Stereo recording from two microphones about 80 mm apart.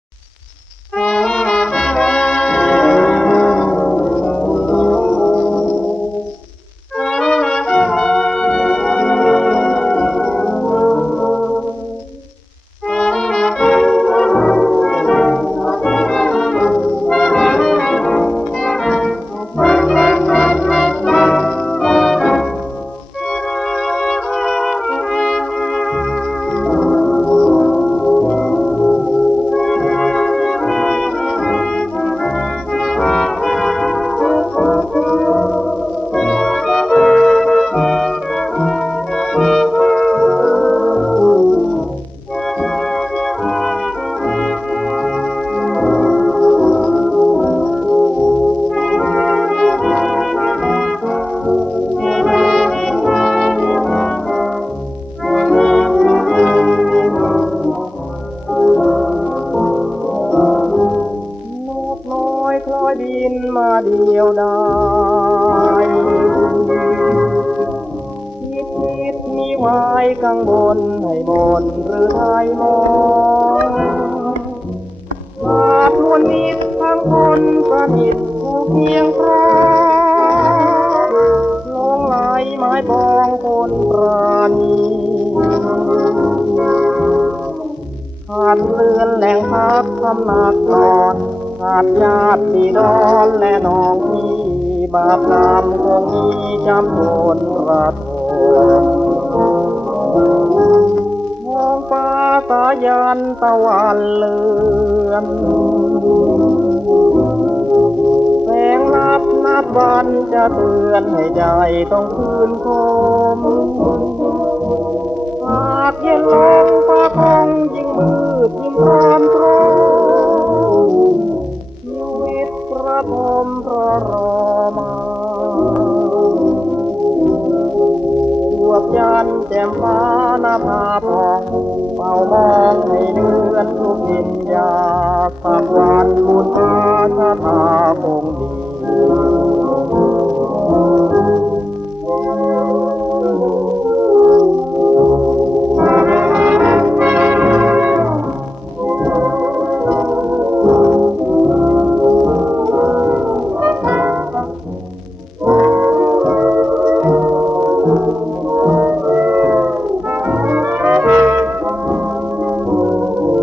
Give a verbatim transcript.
มาเดียวดายคิดคิดมีไว้กังบนให้บนหรือไทยมองมาพวนนิดทั้งคนสนิทผู้เพียงครองลงไหลไม้ปองคนปราณีขาดเรือนแหล่งพักทำหนักนอนขาดญาติพี่น้องและน้องพี่บาปกรรมคงมีจำนวนระทมมองฟ้าสายันตะวันเลือนแสงลับนับวันจะเตือนให้ใจต้องคืนคมหากเย็นลงฟ้าคงยิ่งมืดยิ่งร้อนตรงชีวิตประทมเพราะรอมาดวงจันทร์แจ่มฟ้าหน้าผาผ่องเฝ้ามองให้เดือนทุกวิญญาสักวันบุญมาชะตาคงดี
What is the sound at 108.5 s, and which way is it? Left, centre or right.
Music, centre.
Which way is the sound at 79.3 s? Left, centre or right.
Right.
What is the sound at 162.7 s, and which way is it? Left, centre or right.
Music, right.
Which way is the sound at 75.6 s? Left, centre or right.
Centre.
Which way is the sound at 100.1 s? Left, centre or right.
Centre.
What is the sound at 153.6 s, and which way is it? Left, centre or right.
Brass instrument, right.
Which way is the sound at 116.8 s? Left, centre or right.
Centre.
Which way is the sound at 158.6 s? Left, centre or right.
Right.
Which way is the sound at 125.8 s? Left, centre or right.
Centre.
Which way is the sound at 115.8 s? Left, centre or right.
Centre.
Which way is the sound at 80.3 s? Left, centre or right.
Centre.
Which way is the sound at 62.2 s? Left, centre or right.
Centre.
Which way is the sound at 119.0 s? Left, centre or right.
Right.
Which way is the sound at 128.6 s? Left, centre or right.
Centre.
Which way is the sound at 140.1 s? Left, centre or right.
Centre.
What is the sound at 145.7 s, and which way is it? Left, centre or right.
Brass instrument, centre.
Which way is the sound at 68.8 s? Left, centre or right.
Centre.